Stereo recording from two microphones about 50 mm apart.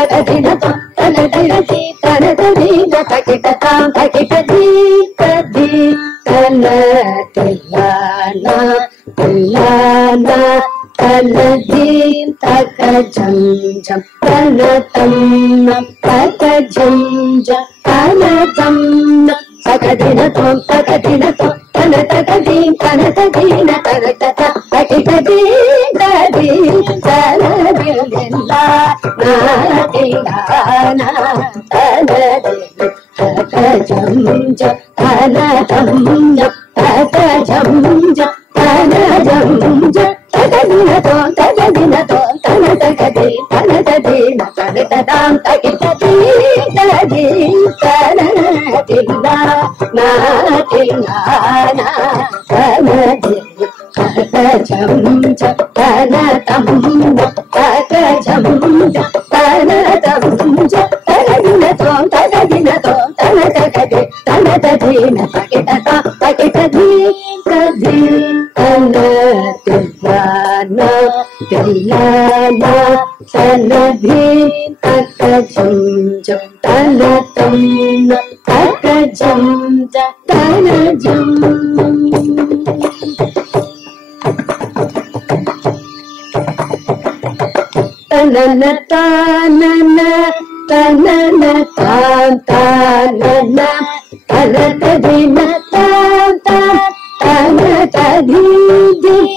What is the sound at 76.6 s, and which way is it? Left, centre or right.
Music, right.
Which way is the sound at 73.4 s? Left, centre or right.
Centre.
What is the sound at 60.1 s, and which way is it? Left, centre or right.
Music, centre.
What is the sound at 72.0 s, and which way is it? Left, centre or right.
Music, centre.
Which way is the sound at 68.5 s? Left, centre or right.
Centre.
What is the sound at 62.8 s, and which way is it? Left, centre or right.
Music, centre.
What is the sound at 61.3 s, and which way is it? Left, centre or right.
Music, centre.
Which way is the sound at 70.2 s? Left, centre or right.
Centre.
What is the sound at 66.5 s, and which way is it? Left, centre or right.
Music, centre.